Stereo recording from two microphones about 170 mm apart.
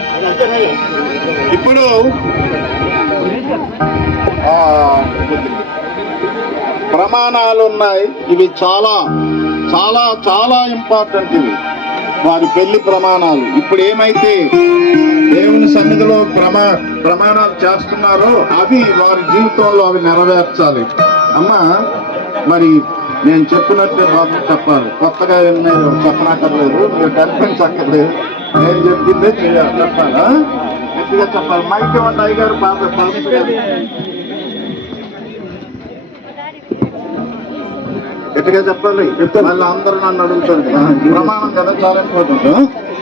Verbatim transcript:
ఇప్పుడు ప్రమాణాలు ఉన్నాయి. ఇవి చాలా చాలా చాలా ఇంపార్టెంట్. ఇవి వారి పెళ్లి ప్రమాణాలు. ఇప్పుడు ఏమైతే దేవుని సన్నిధిలో ప్రమా ప్రమాణాలు చేస్తున్నారో అవి వారి జీవితంలో అవి నెరవేర్చాలి. అమ్మా మరి నేను చెప్పినట్టే బాబు చెప్పాలి. కొత్తగా మీరు చెప్పనక్కర్లేదు, మీరు కనిపించక్కర్లేదు. నేను చెప్పిందే చేయాలి. చెప్పాలా? గట్టిగా చెప్పాలి. మైక్ ఇవ్వండి అయ్యగారు. బాబు గట్టిగా చెప్పాలి. మళ్ళీ అందరూ నన్ను అడుగుతారు. ప్రమాణం కదా చాలా ఇంపార్టెంట్.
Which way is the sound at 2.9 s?
70° left (ahead or behind).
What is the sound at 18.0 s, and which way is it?
Speech, 60° right (ahead or behind).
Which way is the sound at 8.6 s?
50° left (ahead or behind).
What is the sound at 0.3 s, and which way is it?
Speech, 45° left (ahead or behind).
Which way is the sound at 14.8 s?
50° right (ahead or behind).